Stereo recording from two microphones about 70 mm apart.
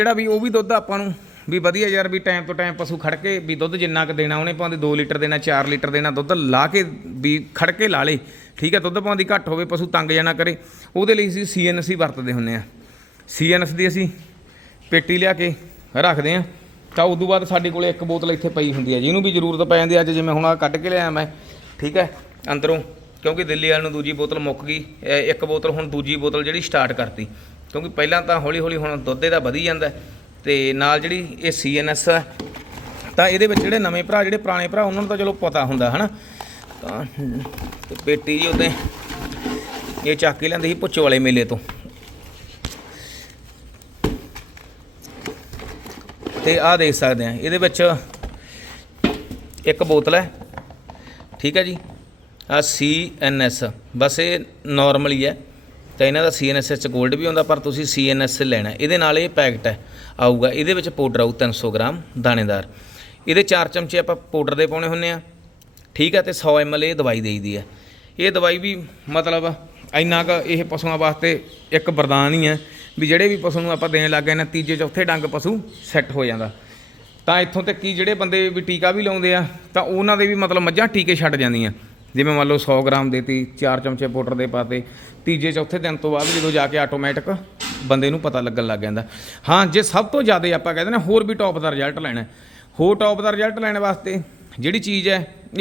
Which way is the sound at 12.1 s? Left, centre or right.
Right.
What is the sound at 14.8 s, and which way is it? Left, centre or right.
A man's voice, right.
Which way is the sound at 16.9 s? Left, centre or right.
Right.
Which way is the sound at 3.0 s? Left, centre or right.
Right.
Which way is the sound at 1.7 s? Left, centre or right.
Right.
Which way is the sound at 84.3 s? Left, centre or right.
Centre.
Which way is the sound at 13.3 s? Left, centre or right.
Right.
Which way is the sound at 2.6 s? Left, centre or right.
Right.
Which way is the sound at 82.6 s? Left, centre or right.
Left.